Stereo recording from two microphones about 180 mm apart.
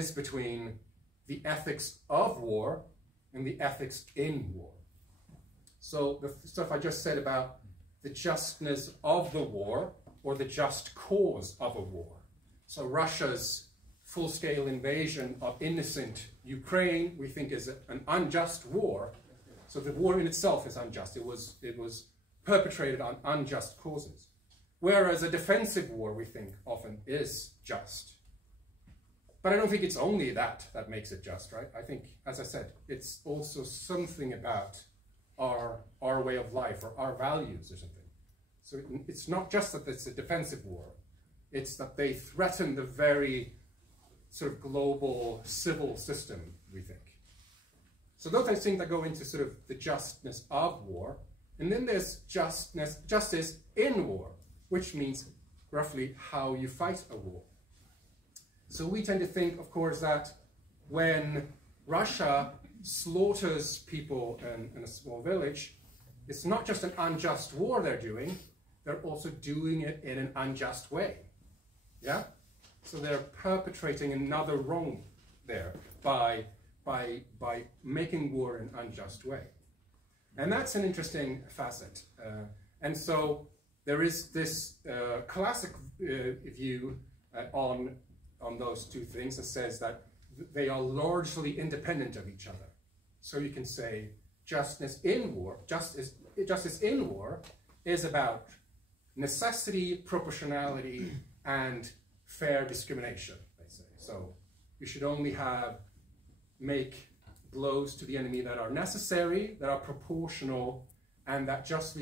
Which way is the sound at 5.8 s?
15° right (ahead or behind).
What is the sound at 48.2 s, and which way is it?
Speech, 15° right (ahead or behind).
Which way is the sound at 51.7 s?
15° right (ahead or behind).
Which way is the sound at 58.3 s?
15° right (ahead or behind).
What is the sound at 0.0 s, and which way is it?
Speech, 15° right (ahead or behind).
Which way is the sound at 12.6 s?
15° right (ahead or behind).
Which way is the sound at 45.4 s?
15° right (ahead or behind).